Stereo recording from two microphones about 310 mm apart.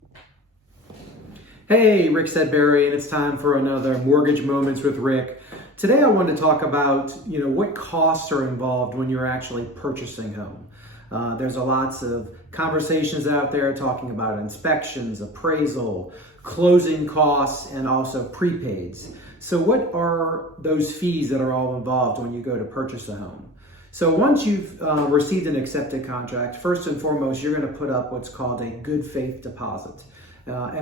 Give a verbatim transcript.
Hey, Rick Sedberry, and it's time for another Mortgage Moments with Rick. Today I want to talk about, you know, what costs are involved when you're actually purchasing a home. Uh, there's a lots of conversations out there talking about inspections, appraisal, closing costs, and also prepaids. So what are those fees that are all involved when you go to purchase a home? So once you've uh, received an accepted contract, first and foremost, you're going to put up what's called a good faith deposit. Uh, and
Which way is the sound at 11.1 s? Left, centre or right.
Centre.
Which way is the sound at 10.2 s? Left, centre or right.
Right.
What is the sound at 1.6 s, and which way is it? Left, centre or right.
Speech, centre.